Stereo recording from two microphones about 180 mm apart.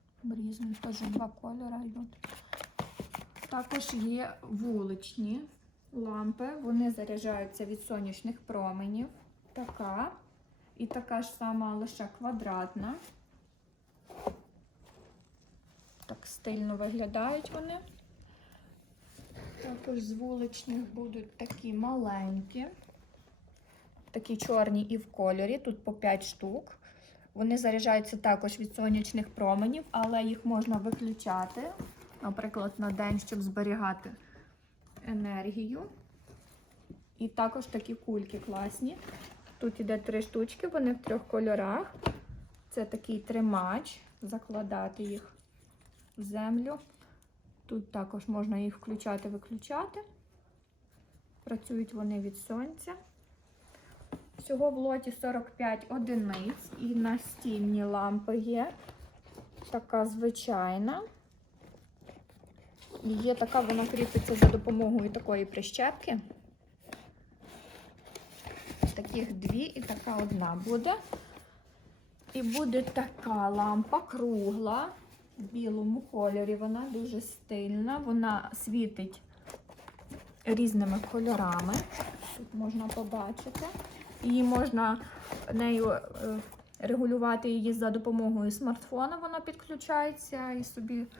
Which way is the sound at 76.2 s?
35° left (ahead or behind).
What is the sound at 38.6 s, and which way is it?
Speech, centre (ahead or behind).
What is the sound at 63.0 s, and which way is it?
A woman's voice, 25° left (ahead or behind).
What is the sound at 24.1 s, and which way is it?
Speech, 40° left (ahead or behind).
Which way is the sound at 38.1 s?
20° left (ahead or behind).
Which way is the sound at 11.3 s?
40° left (ahead or behind).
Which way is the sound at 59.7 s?
20° left (ahead or behind).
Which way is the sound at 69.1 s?
40° left (ahead or behind).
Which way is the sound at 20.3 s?
60° left (ahead or behind).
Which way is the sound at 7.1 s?
40° left (ahead or behind).